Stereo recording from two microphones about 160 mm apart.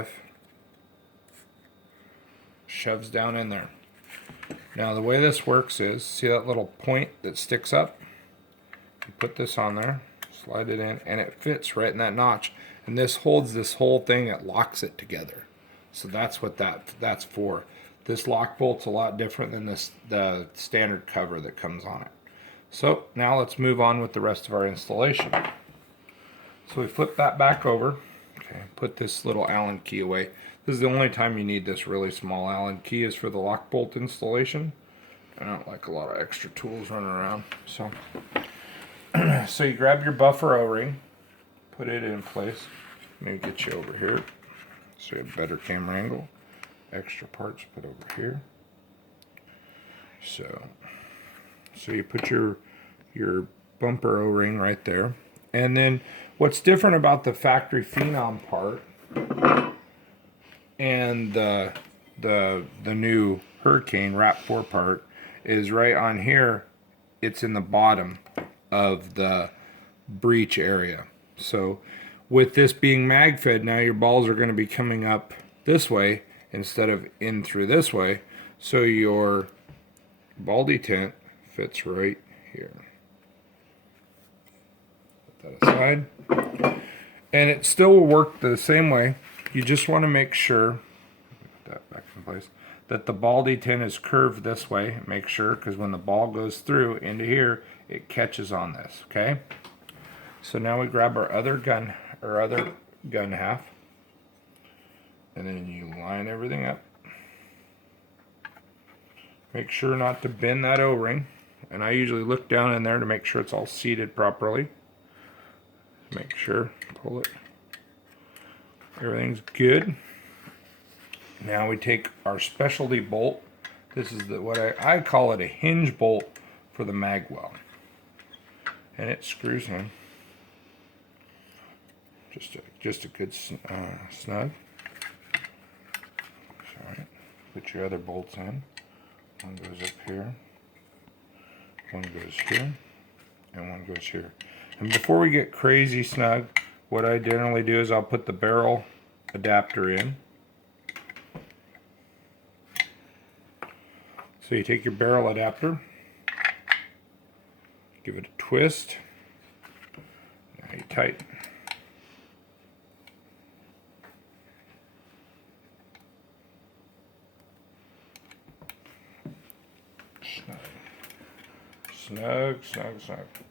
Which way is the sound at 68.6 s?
85° right.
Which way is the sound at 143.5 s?
45° right (ahead or behind).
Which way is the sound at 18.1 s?
85° right.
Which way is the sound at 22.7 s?
75° right (ahead or behind).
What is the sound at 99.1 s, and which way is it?
Speech, 55° right (ahead or behind).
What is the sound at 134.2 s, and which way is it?
Speech, 60° right (ahead or behind).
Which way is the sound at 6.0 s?
90° right.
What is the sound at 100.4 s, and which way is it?
Speech, 30° right (ahead or behind).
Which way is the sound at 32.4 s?
35° right (ahead or behind).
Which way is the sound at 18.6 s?
70° right (ahead or behind).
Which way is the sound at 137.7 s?
45° right (ahead or behind).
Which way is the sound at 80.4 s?
75° right (ahead or behind).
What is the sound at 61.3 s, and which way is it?
Speech, 90° right.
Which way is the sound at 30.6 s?
75° right (ahead or behind).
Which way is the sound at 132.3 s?
70° right (ahead or behind).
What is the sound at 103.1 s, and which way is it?
Speech, 50° right (ahead or behind).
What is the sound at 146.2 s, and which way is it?
Speech, 40° right (ahead or behind).